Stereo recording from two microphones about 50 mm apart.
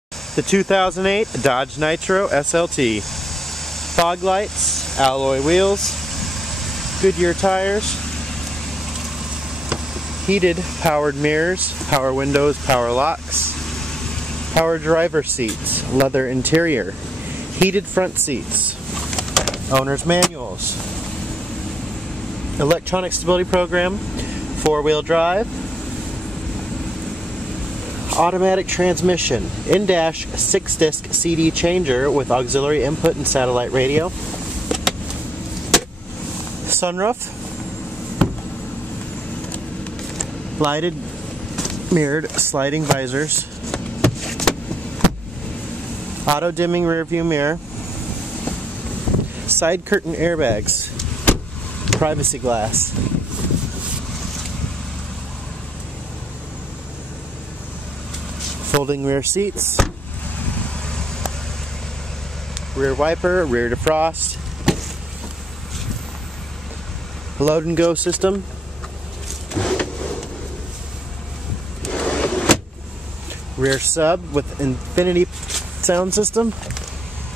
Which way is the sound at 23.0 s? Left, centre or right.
Right.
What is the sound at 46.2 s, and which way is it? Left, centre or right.
Speech, right.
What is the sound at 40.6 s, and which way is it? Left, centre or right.
Speech, right.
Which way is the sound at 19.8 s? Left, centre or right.
Right.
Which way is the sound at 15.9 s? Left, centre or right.
Right.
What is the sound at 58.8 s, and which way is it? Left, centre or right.
Speech, right.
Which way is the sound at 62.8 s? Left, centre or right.
Centre.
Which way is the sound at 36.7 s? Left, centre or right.
Right.